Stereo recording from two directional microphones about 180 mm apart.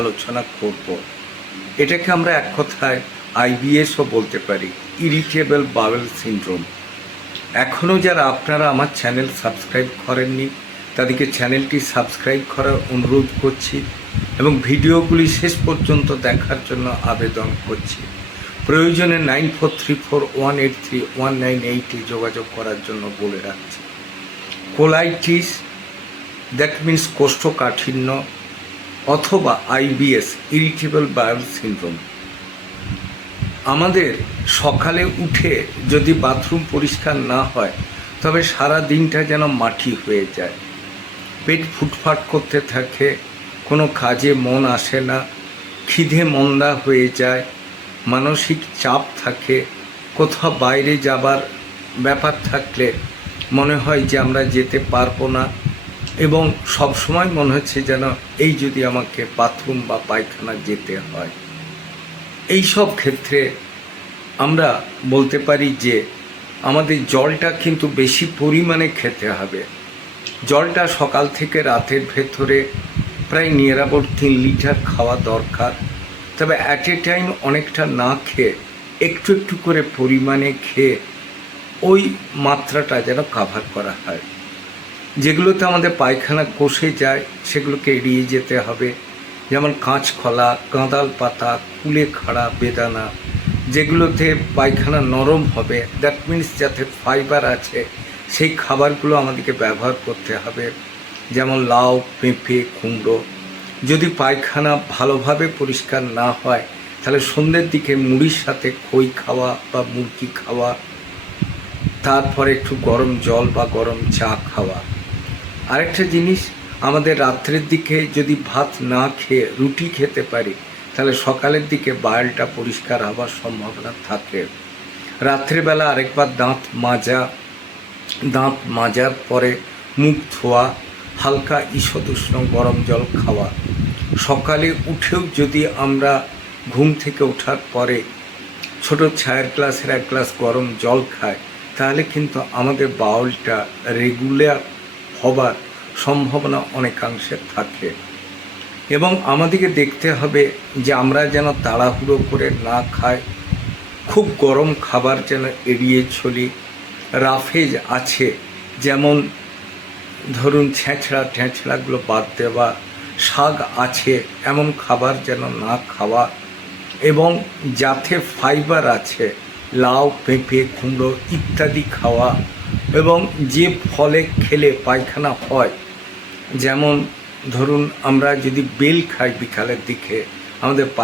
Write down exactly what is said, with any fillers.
আলোচনা করব। এটাকে আমরা এক কথায় আইবিএসও বলতে পারি, ইরিটেবল বাউল সিনড্রোম। এখনও যারা আপনারা আমার চ্যানেল সাবস্ক্রাইব করেননি তাদেরকে চ্যানেলটি সাবস্ক্রাইব করার অনুরোধ করছি এবং ভিডিওগুলি শেষ পর্যন্ত দেখার জন্য আবেদন করছি। প্রয়োজনে nine four three four one eight three one nine এইটে যোগাযোগ করার জন্য বলে রাখছি। কোলাইটিস, দ্যাট মিন্স কোষ্ঠকাঠিন্য, অথবা আইবিএস, ইরিটেবল বাউল সিনড্রোম। আমাদের সকালে উঠে যদি বাথরুম পরিষ্কার না হয় তবে সারা দিনটা যেন মাটি হয়ে যায়, পেট ফুটফাট করতে থাকে, কোনো কাজে মন আসে না, খিদে মন্দা হয়ে যায়, মানসিক চাপ থাকে, কোথাও বাইরে যাবার ব্যাপার থাকলে মনে হয় যে আমরা যেতে পারবো না, এবং সবসময় মনে হচ্ছে যেন এই যদি আমাকে বাথরুম বা পায়খানা যেতে হয়। এই সব ক্ষেত্রে আমরা বলতে পারি যে আমাদের জলটা কিন্তু বেশি পরিমাণে খেতে হবে। জলটা সকাল থেকে রাতের ভেতরে প্রায় নিয়ার অ্যাবাউট তিন লিটার খাওয়া দরকার। তবে অ্যাট এ টাইম অনেকটা না খেয়ে একটু একটু করে পরিমাণে খেয়ে ওই মাত্রাটা যেন কাভার করা হয়। যেগুলোতে আমাদের পায়খানা কষে যায় সেগুলোকে এড়িয়ে যেতে হবে, যেমন কাঁচকলা, গাঁদাল পাতা, কুলেখাড়া, বেদানা। যেগুলোতে পায়খানা নরম হবে, দ্যাট মিন্স যাতে ফাইবার আছে, সেই খাবারগুলো আমাদেরকে ব্যবহার করতে হবে, যেমন লাউ, পেঁপে, কুমড়ো। যদি পায়খানা ভালোভাবে পরিষ্কার না হয় তাহলে সন্ধ্যের দিকে মুড়ির সাথে খই খাওয়া বা মুরগি খাওয়া, তারপরে একটু গরম জল বা গরম চা খাওয়া। আরেকটা জিনিস, আমাদের রাত্রের দিকে যদি ভাত না খেয়ে রুটি খেতে পারি তাহলে সকালের দিকে বায়োলটা পরিষ্কার হওয়ার সম্ভাবনা থাকে। রাত্রেবেলা আরেকবার দাঁত মাজা, দাঁত মাজার পরে মুখ ধোয়া, হালকা ঈষৎ উষ্ণ গরম জল খাওয়া। সকালে উঠেও যদি আমরা ঘুম থেকে ওঠার পরে ছোটো চায়ের গ্লাসের এক গ্লাস গরম জল খাই তাহলে কিন্তু আমাদের বাউলটা রেগুলার হবার সম্ভাবনা অনেকাংশে থাকে। এবং আমাদেরকে দেখতে হবে যে আমরা যেন তাড়াহুড়ো করে না খাই, খুব গরম খাবার যেন এড়িয়ে চলি। রাফেজ আছে, যেমন ধরুন ছেঁচড়া ঠেঁচড়াগুলো বাদ দেওয়া, শাক আছে এমন খাবার যেন না খাওয়া, এবং যাতে ফাইবার আছে লাউ, পেঁপে, কুমড়ো ইত্যাদি খাওয়া, এবং যে ফলে খেলে পায়খানা হয়, যেমন ধরুন আমরা যদি বেল খাই বিকালের দিকে আমাদের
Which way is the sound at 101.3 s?
15° left (ahead or behind).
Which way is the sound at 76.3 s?
15° left (ahead or behind).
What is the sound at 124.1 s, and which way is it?
Speech, 15° left (ahead or behind).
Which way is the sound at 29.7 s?
15° left (ahead or behind).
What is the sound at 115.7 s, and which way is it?
Speech, 15° left (ahead or behind).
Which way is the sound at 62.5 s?
15° left (ahead or behind).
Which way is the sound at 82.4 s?
15° left (ahead or behind).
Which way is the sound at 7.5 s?
15° left (ahead or behind).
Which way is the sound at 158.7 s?
10° left (ahead or behind).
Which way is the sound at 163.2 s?
15° left (ahead or behind).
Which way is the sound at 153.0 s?
15° left (ahead or behind).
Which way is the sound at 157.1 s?
15° left (ahead or behind).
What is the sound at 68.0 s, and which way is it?
A man's voice, 10° left (ahead or behind).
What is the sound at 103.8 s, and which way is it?
Speech, 15° left (ahead or behind).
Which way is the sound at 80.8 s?
15° left (ahead or behind).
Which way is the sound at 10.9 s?
15° left (ahead or behind).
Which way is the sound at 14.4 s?
15° left (ahead or behind).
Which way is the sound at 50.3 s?
15° left (ahead or behind).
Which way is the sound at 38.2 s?
15° left (ahead or behind).